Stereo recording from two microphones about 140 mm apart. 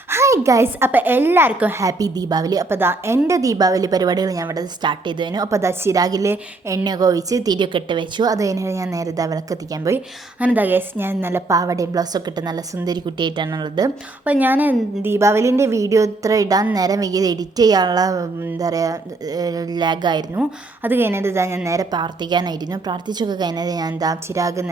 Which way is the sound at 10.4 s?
10° right (ahead or behind).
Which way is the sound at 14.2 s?
10° right (ahead or behind).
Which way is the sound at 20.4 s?
15° right (ahead or behind).